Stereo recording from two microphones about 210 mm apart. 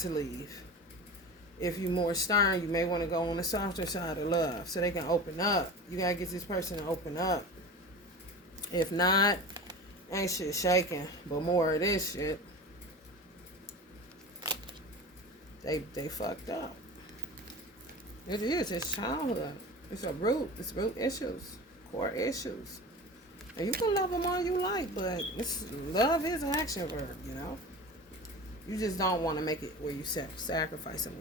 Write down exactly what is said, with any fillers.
to leave. If you're more stern, you may want to go on the softer side of love so they can open up. You got to get this person to open up. If not, ain't shit shaking, but more of this shit. They they fucked up. It is. It's childhood. It's a root. It's root issues. Core issues. And you can love them all you like, but it's, love is an action verb, you know? You just don't want to make it where you sacrifice them.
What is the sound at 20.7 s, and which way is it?
Speech, 15° left (ahead or behind).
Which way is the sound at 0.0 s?
15° left (ahead or behind).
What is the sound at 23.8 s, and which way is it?
Speech, 20° left (ahead or behind).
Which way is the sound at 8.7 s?
20° left (ahead or behind).